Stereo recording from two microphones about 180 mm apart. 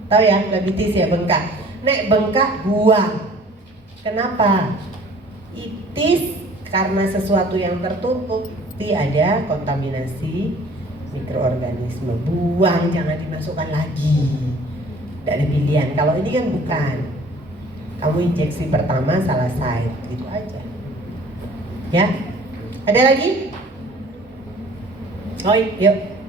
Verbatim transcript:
Tahu ya, diabetes ya, bengkak. Nek bengkak buang. Kenapa? Itis karena sesuatu yang tertutup, pasti ada kontaminasi mikroorganisme. Buang, jangan dimasukkan lagi. Tidak ada pilihan. Kalau ini kan bukan. Kamu injeksi pertama selesai, gitu aja. Ya, ada lagi? Oh, yuk.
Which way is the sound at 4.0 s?
30° right (ahead or behind).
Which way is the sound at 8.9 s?
30° right (ahead or behind).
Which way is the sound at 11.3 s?
45° right (ahead or behind).